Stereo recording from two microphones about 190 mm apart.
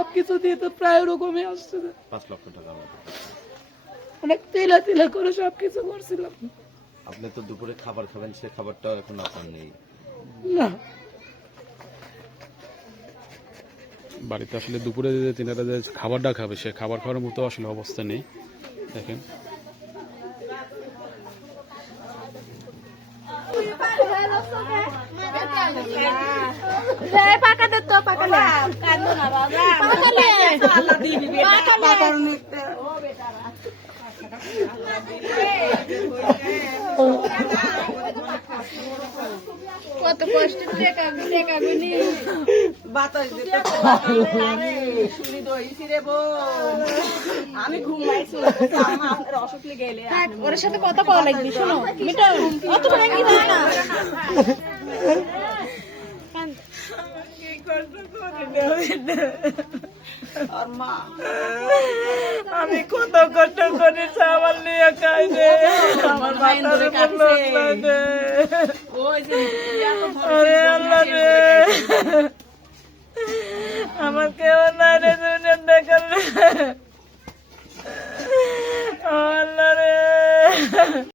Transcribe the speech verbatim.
সবকিছু দিয়ে তো প্রায় ওরকমই আসছে পাঁচ লক্ষ টাকা অনেক তেলা তেলা করে সবকিছু করছিলাম। আপনি তো দুপুরে খাবার খাবেন, সে খাবারটা এখন আপনার নেই না। বাড়িতে আসলে দুপুরে যে তিনারা যে খাবারটা খাবে সে খাবার খাওয়ার মতো আসলে অবস্থা নেই। দেখেন কত কষ্ট আমি ঘুমাইছি অসুখ গেলে ওর সাথে কথা কওয়া লাগবে। শোনো কত ভাঙি যায় না আমি কত কষ্ট করে চাওয়াল নিয়ে খাই রে, আমার বাচ্চারে আল্লাহ রে আমার কেউ না রে দেখাল রে আল্লাহ রে।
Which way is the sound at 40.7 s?
45° right (ahead or behind).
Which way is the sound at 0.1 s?
Centre (ahead or behind).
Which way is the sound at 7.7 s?
40° right (ahead or behind).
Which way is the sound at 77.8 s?
Centre (ahead or behind).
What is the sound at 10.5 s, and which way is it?
Speech, centre (ahead or behind).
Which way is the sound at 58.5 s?
25° left (ahead or behind).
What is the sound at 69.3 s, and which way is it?
Speech, 5° left (ahead or behind).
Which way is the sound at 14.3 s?
5° right (ahead or behind).